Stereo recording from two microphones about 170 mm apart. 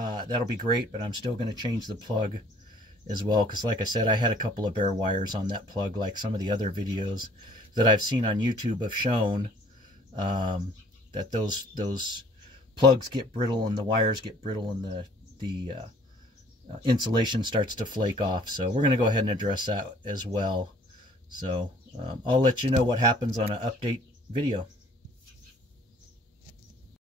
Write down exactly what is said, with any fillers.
uh, that'll be great, but I'm still going to change the plug as well, because like I said, I had a couple of bare wires on that plug, like some of the other videos that I've seen on YouTube have shown, um, that those those plugs get brittle and the wires get brittle and the, the uh, uh, insulation starts to flake off. So we're going to go ahead and address that as well. So um, I'll let you know what happens on an update video.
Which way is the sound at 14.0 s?
25° right (ahead or behind).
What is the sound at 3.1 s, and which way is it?
Speech, 25° right (ahead or behind).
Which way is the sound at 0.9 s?
25° right (ahead or behind).